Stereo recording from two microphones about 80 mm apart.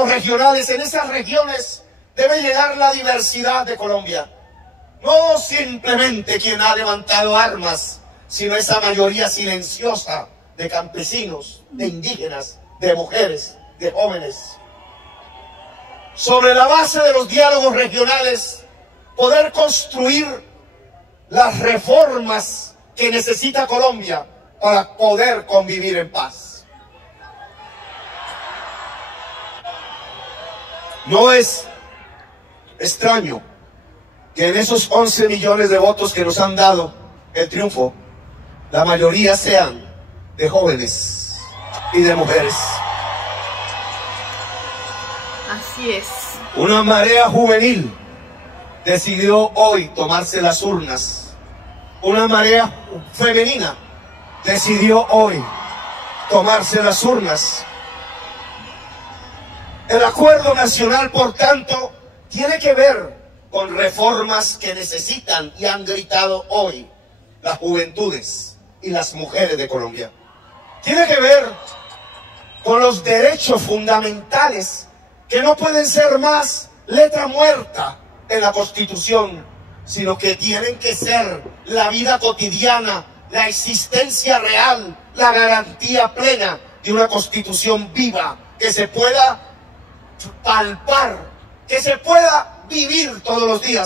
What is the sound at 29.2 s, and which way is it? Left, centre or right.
Music, left.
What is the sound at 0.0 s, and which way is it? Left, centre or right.
A man's voice, left.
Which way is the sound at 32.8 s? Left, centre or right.
Left.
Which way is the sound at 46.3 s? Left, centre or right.
Left.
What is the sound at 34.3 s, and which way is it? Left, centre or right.
A man's voice, left.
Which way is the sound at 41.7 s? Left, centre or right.
Left.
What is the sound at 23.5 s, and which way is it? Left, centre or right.
A man's voice, left.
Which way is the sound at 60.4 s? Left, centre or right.
Left.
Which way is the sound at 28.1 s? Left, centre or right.
Left.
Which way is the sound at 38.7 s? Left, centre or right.
Left.